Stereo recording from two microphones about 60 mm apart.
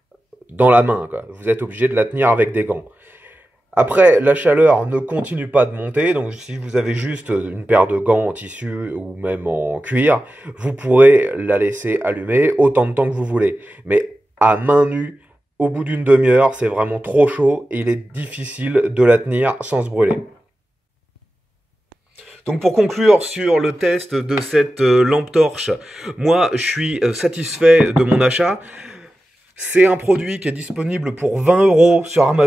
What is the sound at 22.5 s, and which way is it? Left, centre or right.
Speech, centre.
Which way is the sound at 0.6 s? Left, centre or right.
Right.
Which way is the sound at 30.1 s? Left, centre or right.
Centre.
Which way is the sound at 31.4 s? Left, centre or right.
Right.